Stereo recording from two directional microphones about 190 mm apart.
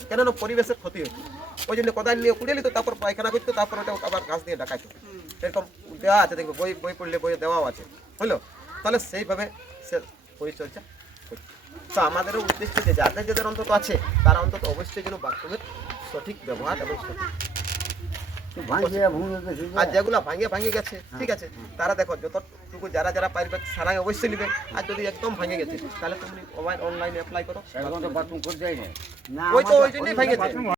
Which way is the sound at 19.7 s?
Centre (ahead or behind).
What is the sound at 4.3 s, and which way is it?
Speech, 10° right (ahead or behind).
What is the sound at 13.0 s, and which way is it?
Speech, centre (ahead or behind).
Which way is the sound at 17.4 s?
45° right (ahead or behind).